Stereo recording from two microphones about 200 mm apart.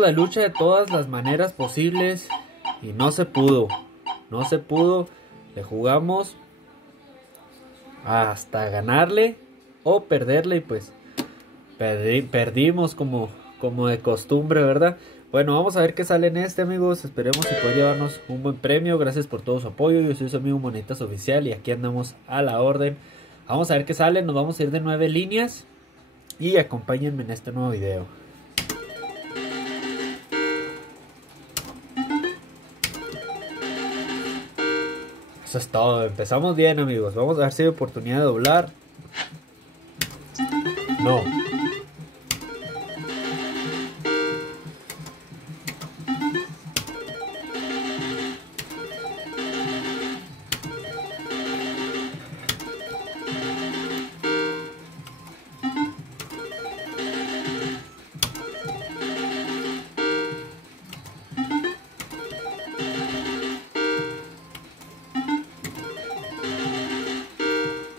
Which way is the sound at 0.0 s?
25° right (ahead or behind).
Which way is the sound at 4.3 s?
25° right (ahead or behind).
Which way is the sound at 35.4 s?
25° right (ahead or behind).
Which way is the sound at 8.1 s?
25° right (ahead or behind).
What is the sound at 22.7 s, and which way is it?
Speech, 25° right (ahead or behind).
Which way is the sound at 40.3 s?
20° right (ahead or behind).